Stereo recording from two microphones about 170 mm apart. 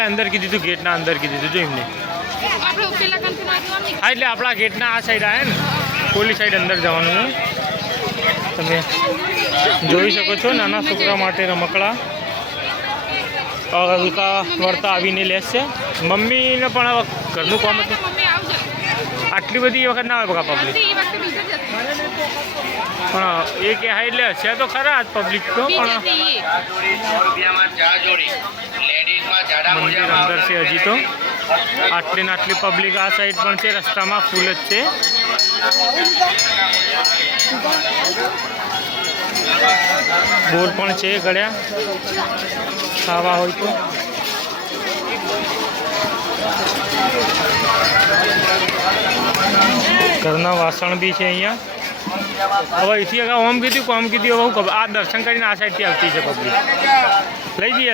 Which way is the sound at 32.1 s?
15° right (ahead or behind).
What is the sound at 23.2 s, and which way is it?
Speech, 5° right (ahead or behind).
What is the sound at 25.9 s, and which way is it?
Speech, 45° right (ahead or behind).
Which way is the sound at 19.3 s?
15° right (ahead or behind).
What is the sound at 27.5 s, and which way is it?
Speech, 70° right (ahead or behind).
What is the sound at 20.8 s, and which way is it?
Speech, 30° right (ahead or behind).